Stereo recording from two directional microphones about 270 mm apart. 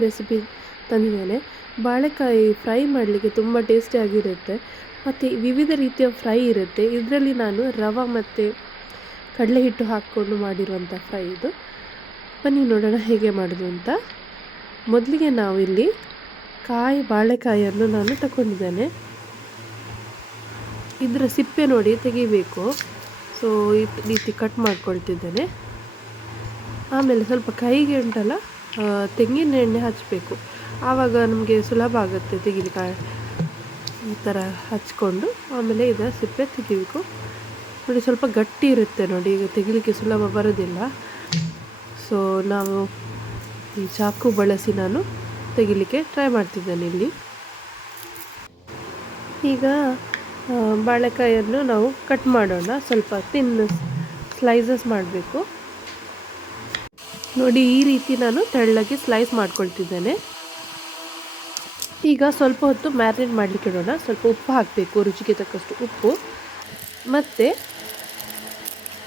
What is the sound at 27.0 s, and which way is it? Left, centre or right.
Speech, centre.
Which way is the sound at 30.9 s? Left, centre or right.
Centre.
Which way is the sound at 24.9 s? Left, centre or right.
Centre.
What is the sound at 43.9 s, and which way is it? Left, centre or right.
Speech, centre.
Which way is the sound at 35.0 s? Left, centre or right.
Centre.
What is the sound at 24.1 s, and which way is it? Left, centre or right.
Speech, right.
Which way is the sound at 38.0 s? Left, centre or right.
Centre.